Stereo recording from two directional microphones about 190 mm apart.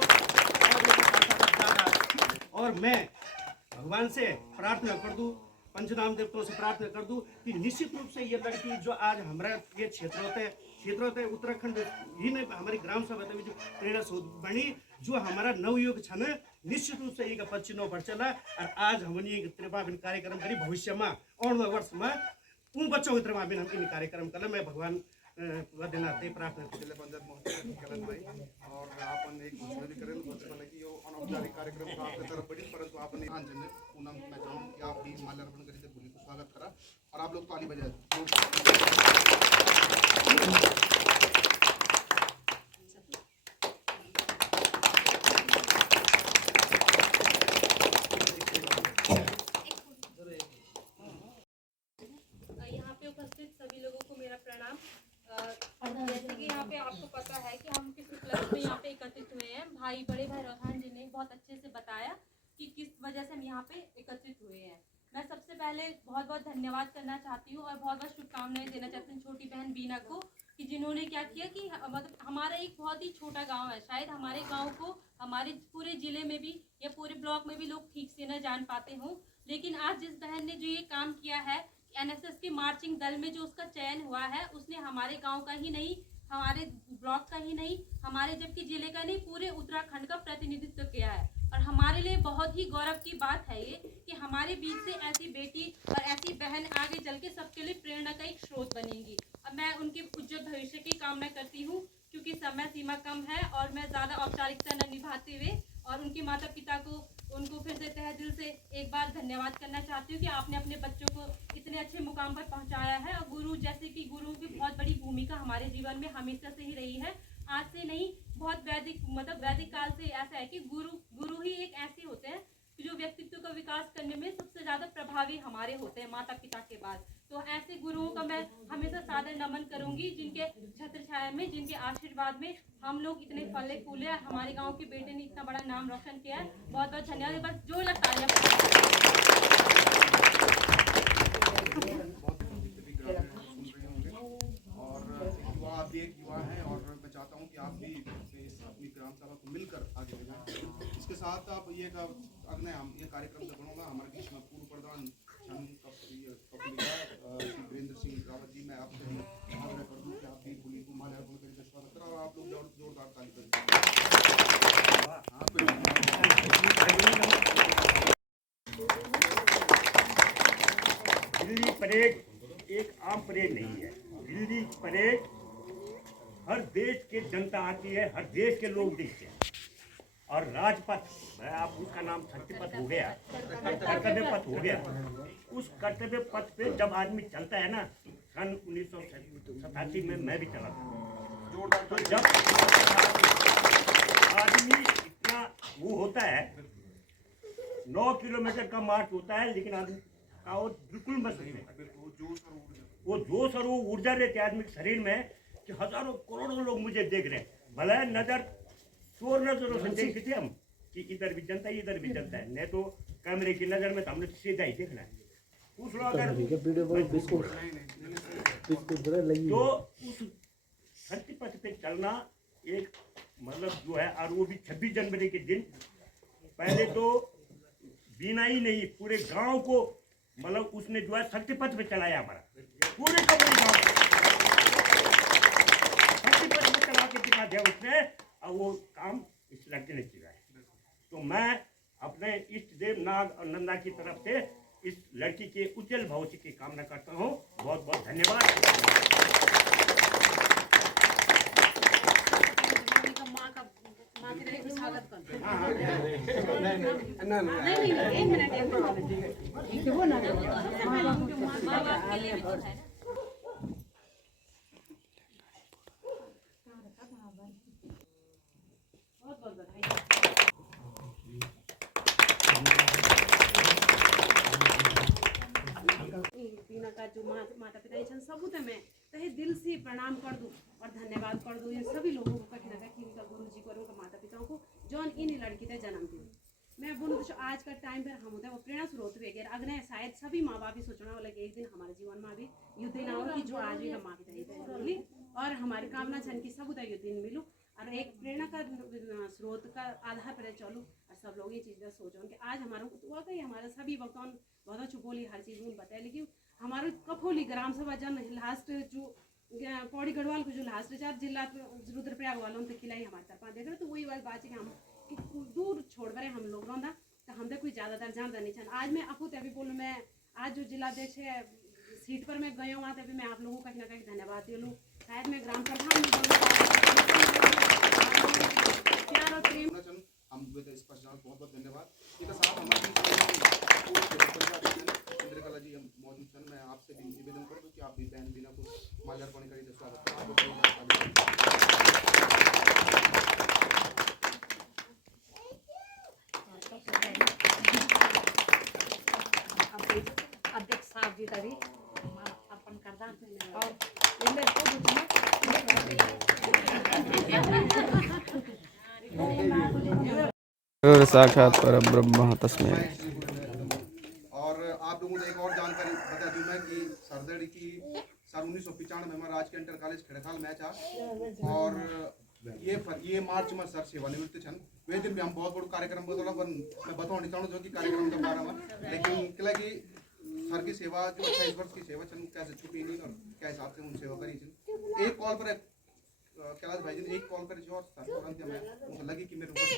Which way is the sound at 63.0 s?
10° left (ahead or behind).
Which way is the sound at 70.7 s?
Centre (ahead or behind).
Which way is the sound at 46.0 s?
40° left (ahead or behind).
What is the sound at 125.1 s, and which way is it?
A woman's voice, 10° left (ahead or behind).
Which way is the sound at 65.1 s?
15° left (ahead or behind).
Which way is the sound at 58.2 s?
Centre (ahead or behind).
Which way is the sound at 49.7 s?
40° left (ahead or behind).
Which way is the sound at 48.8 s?
40° left (ahead or behind).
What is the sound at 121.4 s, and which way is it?
A woman's voice, 5° left (ahead or behind).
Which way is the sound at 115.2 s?
10° left (ahead or behind).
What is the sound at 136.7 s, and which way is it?
A woman's voice, 5° left (ahead or behind).